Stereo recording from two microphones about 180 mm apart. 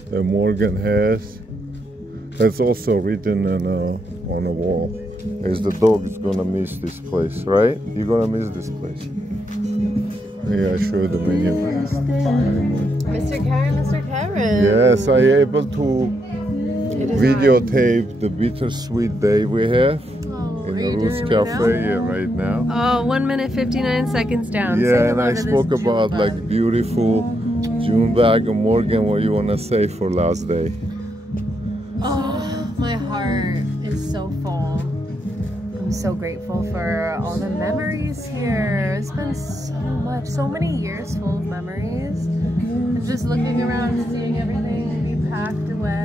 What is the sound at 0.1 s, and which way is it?
Speech, 65° right (ahead or behind).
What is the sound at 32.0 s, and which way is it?
Music, 20° right (ahead or behind).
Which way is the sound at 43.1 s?
20° right (ahead or behind).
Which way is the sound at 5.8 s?
25° right (ahead or behind).